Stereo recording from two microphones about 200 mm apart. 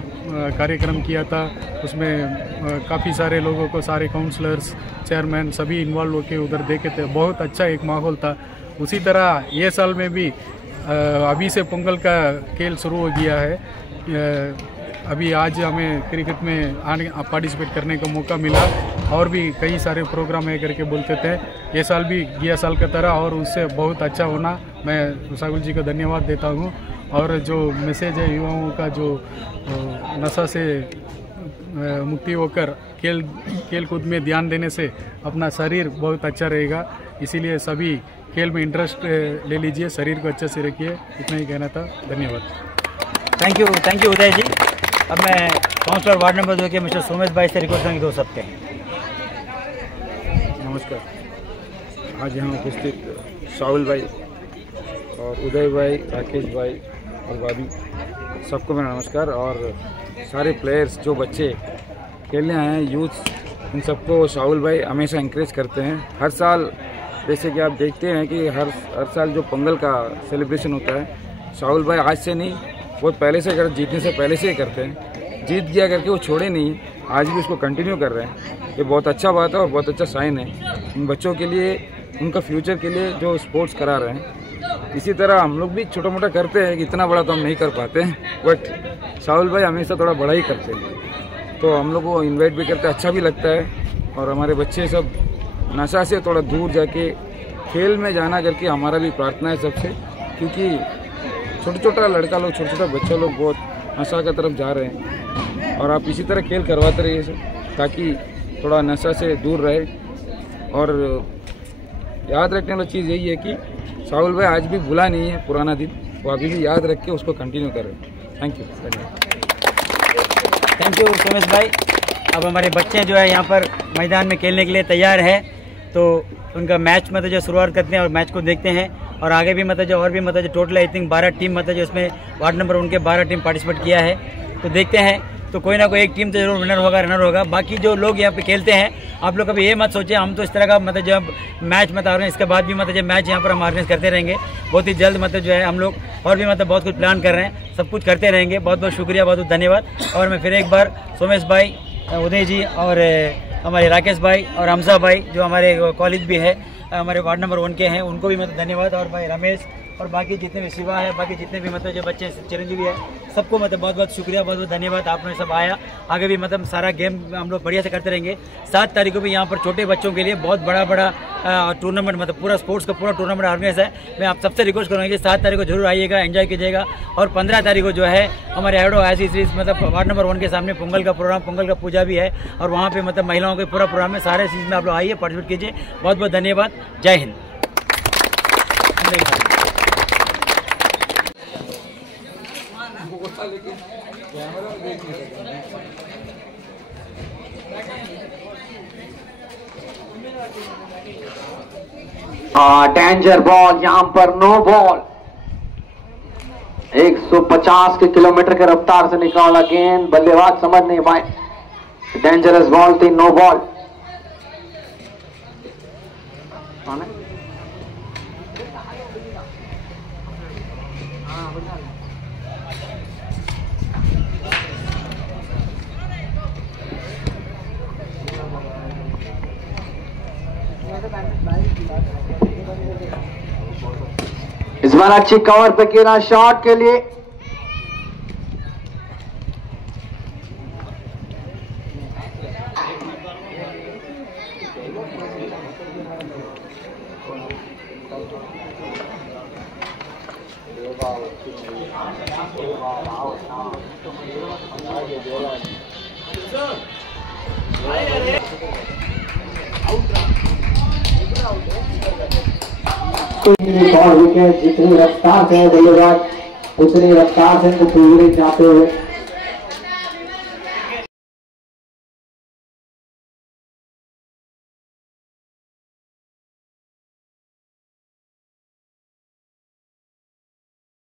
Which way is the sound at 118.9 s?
25° left (ahead or behind).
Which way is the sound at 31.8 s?
5° right (ahead or behind).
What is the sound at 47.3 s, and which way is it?
Speech, 10° right (ahead or behind).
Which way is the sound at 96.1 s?
5° right (ahead or behind).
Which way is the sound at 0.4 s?
5° right (ahead or behind).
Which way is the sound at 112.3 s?
5° left (ahead or behind).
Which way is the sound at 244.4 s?
60° right (ahead or behind).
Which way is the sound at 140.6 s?
5° right (ahead or behind).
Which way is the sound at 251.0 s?
60° right (ahead or behind).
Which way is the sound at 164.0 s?
20° left (ahead or behind).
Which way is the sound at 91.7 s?
Centre (ahead or behind).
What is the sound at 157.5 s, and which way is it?
A man's voice, 25° right (ahead or behind).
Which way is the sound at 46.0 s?
Centre (ahead or behind).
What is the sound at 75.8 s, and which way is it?
Speech, centre (ahead or behind).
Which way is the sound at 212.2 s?
Centre (ahead or behind).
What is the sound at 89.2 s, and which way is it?
Speech, 10° right (ahead or behind).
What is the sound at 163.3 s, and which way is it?
Speech, 20° left (ahead or behind).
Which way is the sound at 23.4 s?
5° right (ahead or behind).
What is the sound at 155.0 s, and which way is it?
Speech, 10° right (ahead or behind).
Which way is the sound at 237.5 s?
60° right (ahead or behind).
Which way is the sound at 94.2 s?
Centre (ahead or behind).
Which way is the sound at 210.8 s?
Centre (ahead or behind).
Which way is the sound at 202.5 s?
Centre (ahead or behind).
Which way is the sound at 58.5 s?
5° left (ahead or behind).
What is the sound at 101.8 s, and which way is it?
Speech, 10° left (ahead or behind).